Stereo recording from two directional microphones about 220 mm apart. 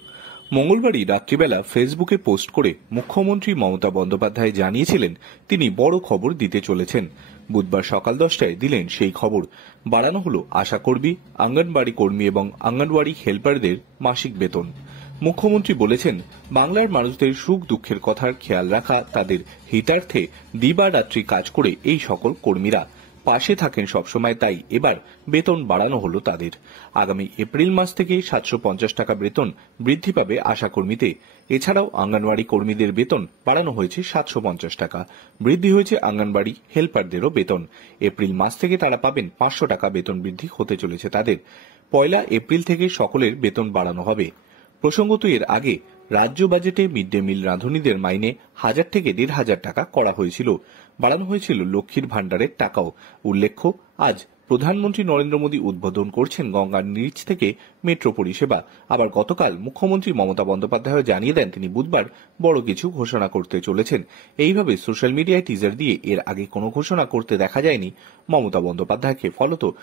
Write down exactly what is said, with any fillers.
মঙ্গলবারই রাত্রিবেলা ফেসবুকে পোস্ট করে মুখ্যমন্ত্রী মমতা বন্দ্যোপাধ্যায় জানিয়েছিলেন তিনি বড় খবর দিতে চলেছেন। বুধবার সকাল দশটায় দিলেন সেই খবর। বাড়ানো হল আশাকর্মী, অঙ্গনবাড়ি কর্মী এবং অঙ্গনবাড়ি হেল্পারদের মাসিক বেতন। মুখ্যমন্ত্রী বলেছেন, বাংলার মানুষদের সুখ দুঃখের কথার খেয়াল রাখা তাদের হিতার্থে দিবারাত্রি কাজ করে এই সকল কর্মীরা পাশে থাকেন সবসময়, তাই এবার বেতন বাড়ানো হল তাদের। আগামী এপ্রিল মাস থেকে সাতশো পঞ্চাশ টাকা বেতন বৃদ্ধি পাবে আশাকর্মীতে। এছাড়াও অঙ্গনবাড়ি কর্মীদের বেতন বাড়ানো হয়েছে সাতশো পঞ্চাশ টাকা। বৃদ্ধি হয়েছে অঙ্গনবাড়ি হেল্পারদেরও বেতন। এপ্রিল মাস থেকে তারা পাবেন পাঁচশো টাকা বেতন বৃদ্ধি হতে চলেছে তাদের। পয়লা এপ্রিল থেকে সকলের বেতন বাড়ানো হবে। প্রসঙ্গত এর আগে রাজ্য বাজেটে মিড ডে মিল রাঁধুনিদের মাইনে হাজার থেকে দেড় হাজার টাকা করা হয়েছিল। বাড়ানো হয়েছিল লক্ষ্মীর ভাণ্ডারের টাকাও। উল্লেখ্য, আজ প্রধানমন্ত্রী নরেন্দ্র মোদী উদ্বোধন করছেন গঙ্গার নিচ থেকে মেট্রো পরিষেবা। আবার গতকাল মুখ্যমন্ত্রী মমতা বন্দ্যোপাধ্যায় জানিয়ে দেন তিনি বুধবার বড় কিছু ঘোষণা করতে চলেছেন। এইভাবে সোশ্যাল মিডিয়ায় টিজার দিয়ে এর আগে কোনো ঘোষণা করতে দেখা যায়নি মমতা বন্দ্যোপাধ্যায়কে। ফলত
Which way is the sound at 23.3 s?
40° right (ahead or behind).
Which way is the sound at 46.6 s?
40° right (ahead or behind).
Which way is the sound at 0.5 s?
35° right (ahead or behind).